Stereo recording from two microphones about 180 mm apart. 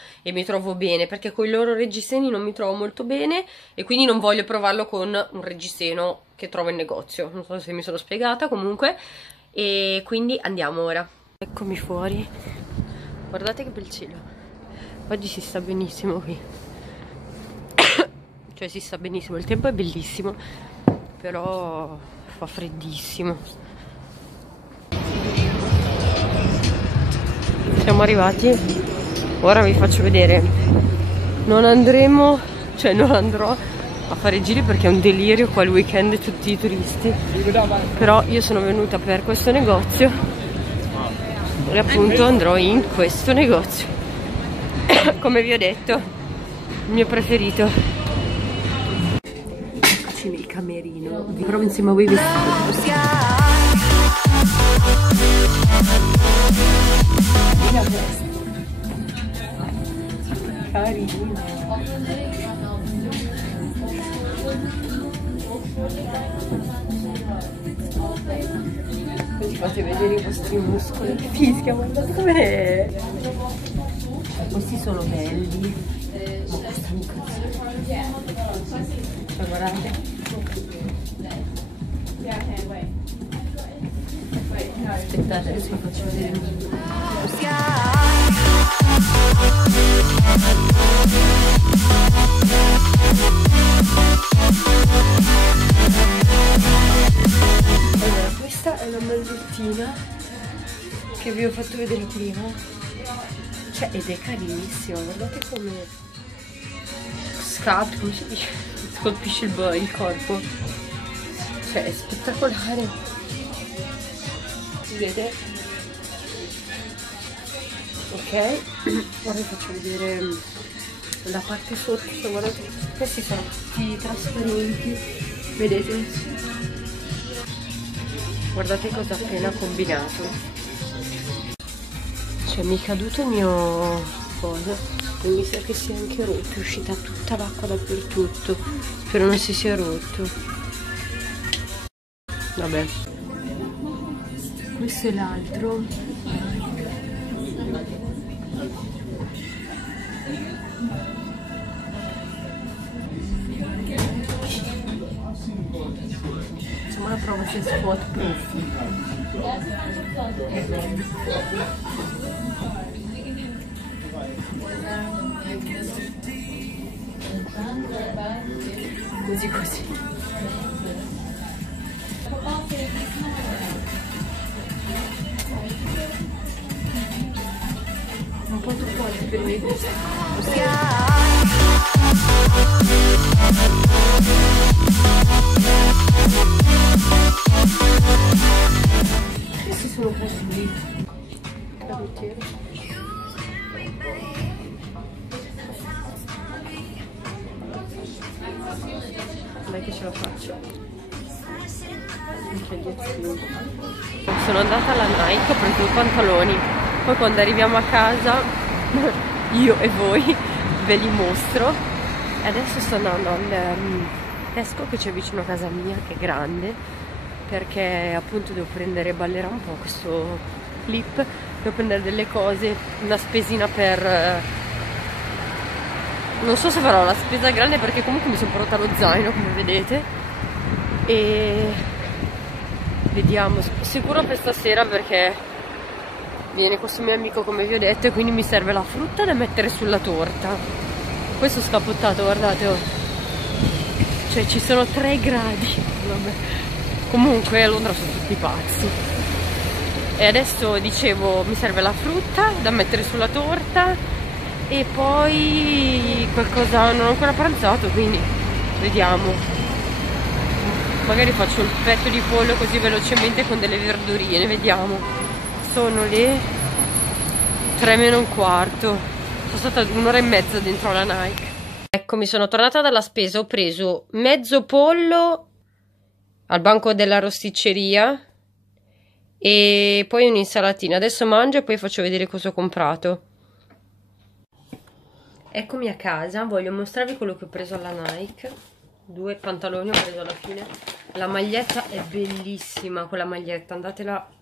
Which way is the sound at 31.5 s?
20° right (ahead or behind).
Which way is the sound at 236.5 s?
15° right (ahead or behind).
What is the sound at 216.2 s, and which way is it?
Speech, 10° right (ahead or behind).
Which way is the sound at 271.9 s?
5° left (ahead or behind).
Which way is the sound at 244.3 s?
10° right (ahead or behind).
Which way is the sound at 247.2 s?
5° right (ahead or behind).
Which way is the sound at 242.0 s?
5° left (ahead or behind).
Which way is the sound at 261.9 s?
5° right (ahead or behind).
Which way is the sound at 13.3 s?
5° left (ahead or behind).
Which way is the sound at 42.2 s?
Centre (ahead or behind).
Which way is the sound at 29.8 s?
10° right (ahead or behind).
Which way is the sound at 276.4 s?
Centre (ahead or behind).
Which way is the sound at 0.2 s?
Centre (ahead or behind).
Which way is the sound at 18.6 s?
Centre (ahead or behind).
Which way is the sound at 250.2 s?
5° right (ahead or behind).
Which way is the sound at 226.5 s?
10° right (ahead or behind).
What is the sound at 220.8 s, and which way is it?
Speech, 10° right (ahead or behind).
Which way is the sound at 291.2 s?
Centre (ahead or behind).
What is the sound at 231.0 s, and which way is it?
Speech, 10° right (ahead or behind).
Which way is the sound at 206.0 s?
10° right (ahead or behind).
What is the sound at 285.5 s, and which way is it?
Speech, 5° left (ahead or behind).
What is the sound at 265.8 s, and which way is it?
Speech, 5° right (ahead or behind).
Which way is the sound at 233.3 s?
15° right (ahead or behind).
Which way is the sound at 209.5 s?
10° right (ahead or behind).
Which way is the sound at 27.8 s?
Centre (ahead or behind).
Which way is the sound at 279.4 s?
Centre (ahead or behind).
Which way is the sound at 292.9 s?
5° left (ahead or behind).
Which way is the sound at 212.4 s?
10° right (ahead or behind).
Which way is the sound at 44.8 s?
Centre (ahead or behind).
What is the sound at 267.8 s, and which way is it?
Speech, 5° right (ahead or behind).